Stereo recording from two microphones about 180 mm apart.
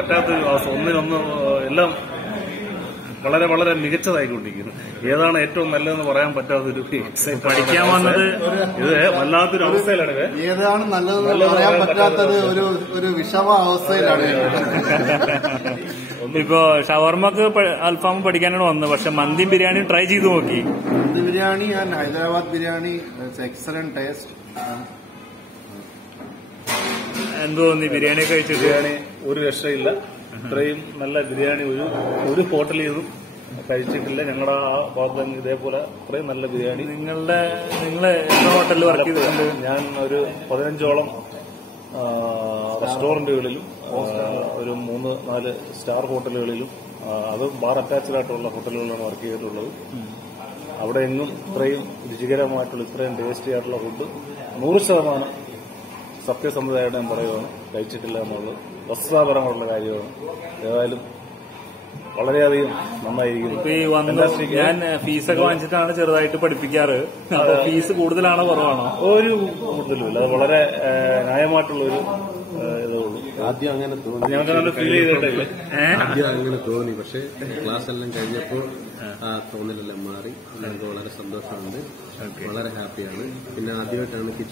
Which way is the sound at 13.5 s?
20° right (ahead or behind).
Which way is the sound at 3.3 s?
Centre (ahead or behind).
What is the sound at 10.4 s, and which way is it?
A man's voice, 10° right (ahead or behind).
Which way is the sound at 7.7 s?
10° right (ahead or behind).